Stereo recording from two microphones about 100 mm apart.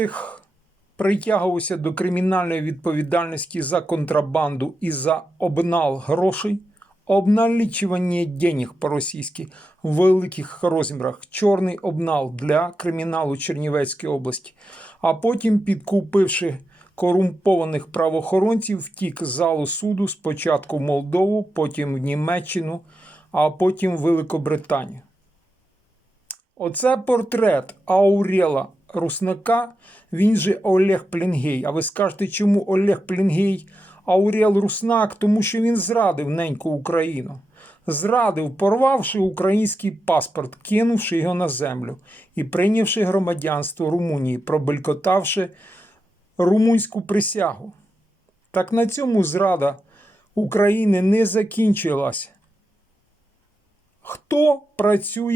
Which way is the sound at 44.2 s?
20° left (ahead or behind).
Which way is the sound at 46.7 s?
20° left (ahead or behind).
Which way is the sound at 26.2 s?
15° left (ahead or behind).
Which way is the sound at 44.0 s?
35° left (ahead or behind).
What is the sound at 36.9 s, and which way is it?
Speech, 15° left (ahead or behind).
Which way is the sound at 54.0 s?
20° left (ahead or behind).